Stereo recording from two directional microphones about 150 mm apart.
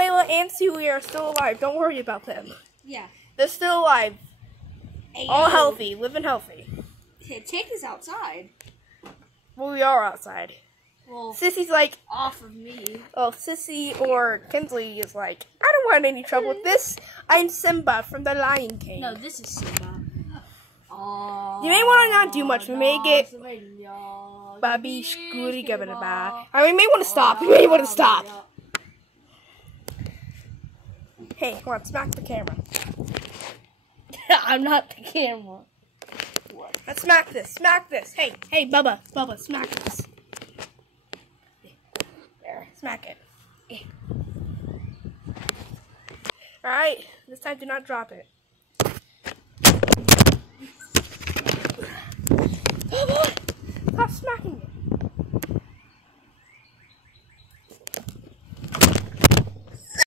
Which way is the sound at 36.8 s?
70° right (ahead or behind).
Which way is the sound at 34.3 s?
70° right (ahead or behind).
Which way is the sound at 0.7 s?
20° right (ahead or behind).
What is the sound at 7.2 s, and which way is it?
A woman's voice, 25° right (ahead or behind).